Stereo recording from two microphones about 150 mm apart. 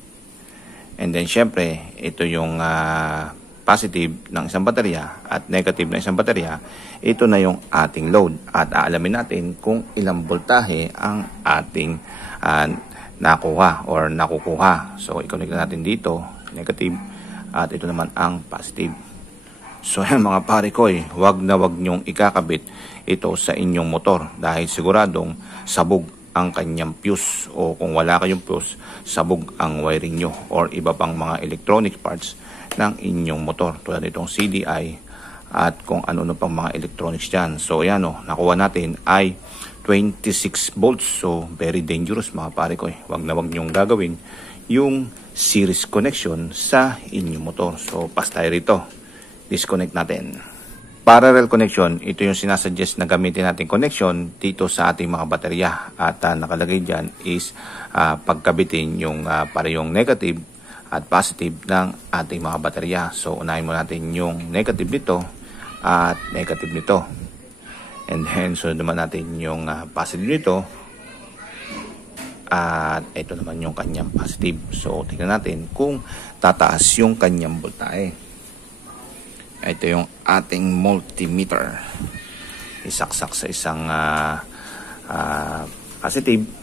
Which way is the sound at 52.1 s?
Centre (ahead or behind).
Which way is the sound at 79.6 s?
70° right (ahead or behind).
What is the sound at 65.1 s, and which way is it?
Speech, 5° right (ahead or behind).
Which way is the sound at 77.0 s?
90° right.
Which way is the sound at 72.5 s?
Centre (ahead or behind).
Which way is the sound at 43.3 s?
5° left (ahead or behind).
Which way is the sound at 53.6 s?
10° left (ahead or behind).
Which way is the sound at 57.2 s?
Centre (ahead or behind).